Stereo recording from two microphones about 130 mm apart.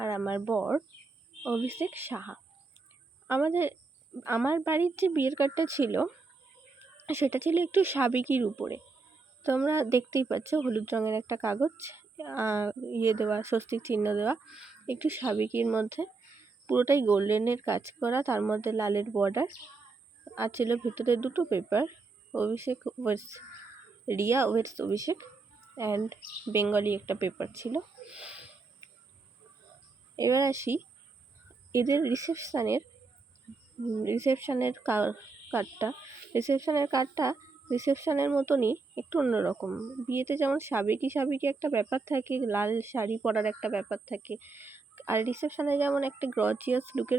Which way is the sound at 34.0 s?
20° right (ahead or behind).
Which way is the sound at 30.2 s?
25° right (ahead or behind).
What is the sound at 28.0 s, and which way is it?
Sniff, 10° right (ahead or behind).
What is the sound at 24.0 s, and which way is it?
Speech, 20° right (ahead or behind).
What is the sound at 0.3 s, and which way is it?
A woman's voice, 15° right (ahead or behind).